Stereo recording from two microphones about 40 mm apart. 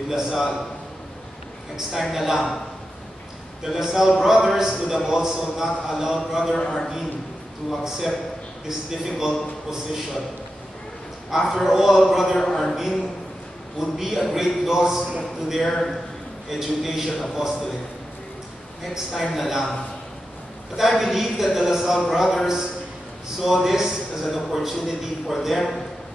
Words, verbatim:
Lasal. Next time na lang. The Lasal brothers would have also not allowed Brother Armin to accept this difficult position. After all, Brother Armin would be a great loss to their education apostolate. Next time na lang. But I believe that the Lasal brothers saw this as an opportunity for them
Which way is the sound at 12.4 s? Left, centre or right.
Centre.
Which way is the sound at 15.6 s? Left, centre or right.
Centre.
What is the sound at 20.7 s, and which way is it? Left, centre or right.
A man's voice, centre.